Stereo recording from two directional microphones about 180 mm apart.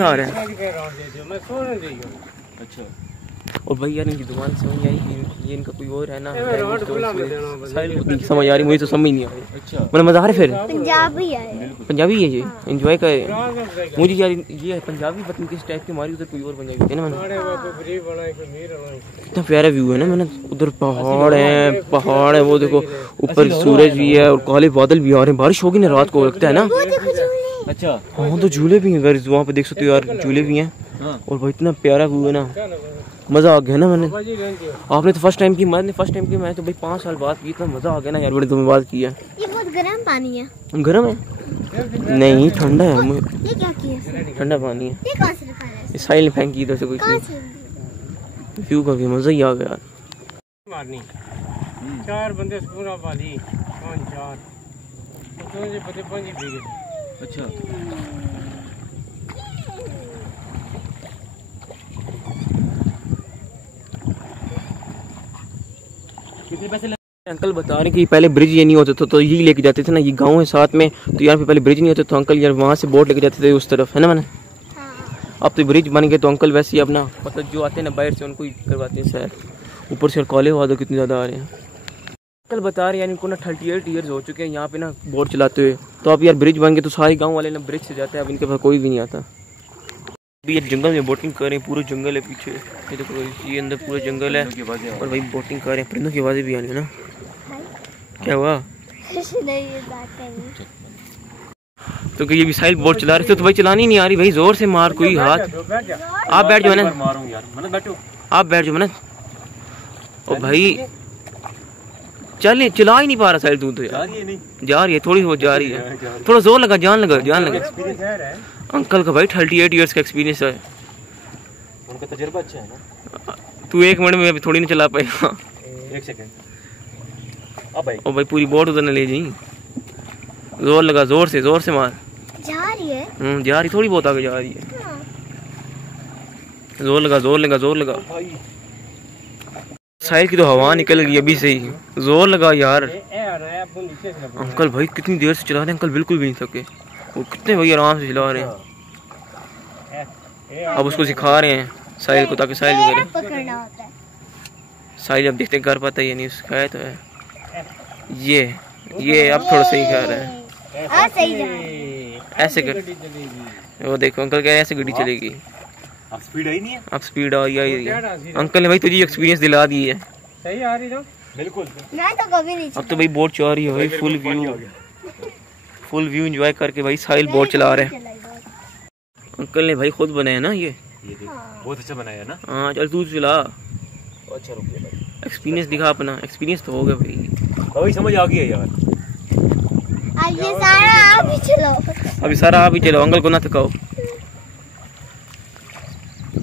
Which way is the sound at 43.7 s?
70° left (ahead or behind).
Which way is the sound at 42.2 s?
5° right (ahead or behind).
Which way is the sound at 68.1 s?
10° right (ahead or behind).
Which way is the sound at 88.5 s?
20° right (ahead or behind).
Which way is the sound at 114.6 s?
10° right (ahead or behind).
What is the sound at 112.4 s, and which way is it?
Speech, 5° right (ahead or behind).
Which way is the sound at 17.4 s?
15° left (ahead or behind).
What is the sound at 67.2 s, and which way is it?
A man's voice, centre (ahead or behind).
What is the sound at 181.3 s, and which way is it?
Speech, 5° left (ahead or behind).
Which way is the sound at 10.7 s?
10° left (ahead or behind).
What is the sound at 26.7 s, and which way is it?
Speech, 20° left (ahead or behind).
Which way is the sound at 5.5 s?
5° left (ahead or behind).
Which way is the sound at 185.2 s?
15° right (ahead or behind).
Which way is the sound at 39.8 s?
70° left (ahead or behind).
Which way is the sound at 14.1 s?
5° left (ahead or behind).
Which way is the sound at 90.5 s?
5° left (ahead or behind).